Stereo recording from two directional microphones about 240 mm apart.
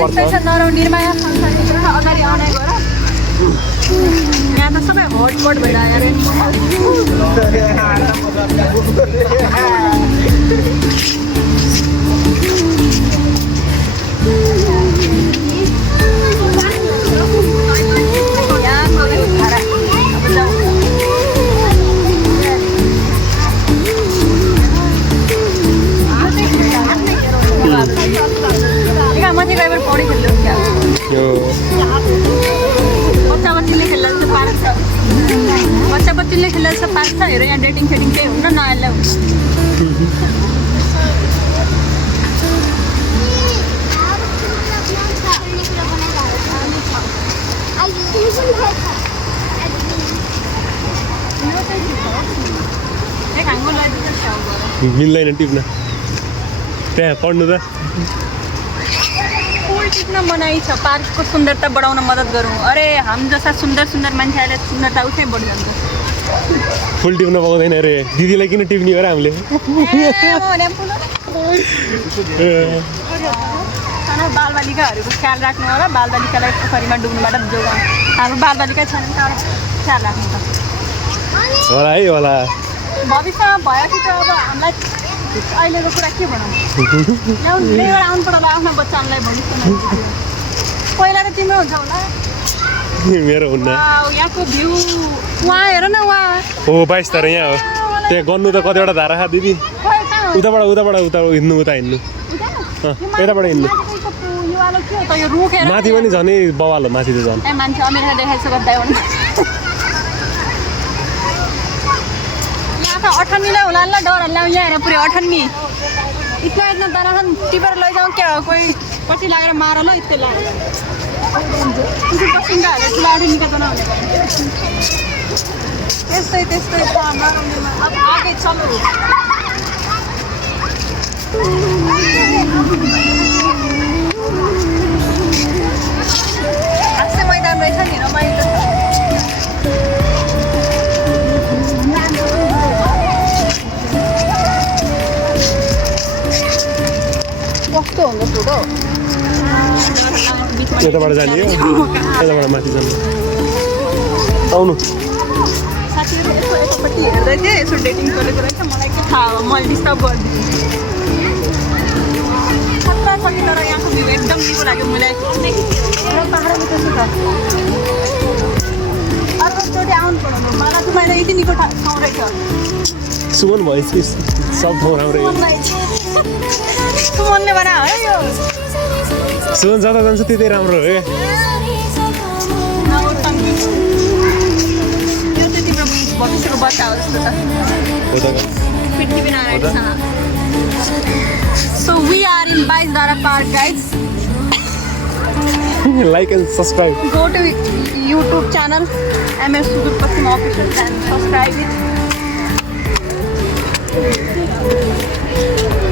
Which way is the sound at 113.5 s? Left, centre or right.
Centre.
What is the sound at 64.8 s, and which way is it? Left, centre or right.
Speech, centre.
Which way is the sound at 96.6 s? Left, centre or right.
Centre.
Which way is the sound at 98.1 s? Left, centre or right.
Right.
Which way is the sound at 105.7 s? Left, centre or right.
Right.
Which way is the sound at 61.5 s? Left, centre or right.
Centre.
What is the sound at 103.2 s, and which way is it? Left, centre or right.
Speech, right.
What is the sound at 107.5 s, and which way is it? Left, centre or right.
Speech, centre.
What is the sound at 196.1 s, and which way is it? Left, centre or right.
Speech, right.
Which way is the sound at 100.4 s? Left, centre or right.
Right.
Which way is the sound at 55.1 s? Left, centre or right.
Right.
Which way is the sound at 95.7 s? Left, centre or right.
Centre.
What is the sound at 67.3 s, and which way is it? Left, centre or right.
Speech, right.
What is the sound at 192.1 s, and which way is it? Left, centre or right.
Speech, centre.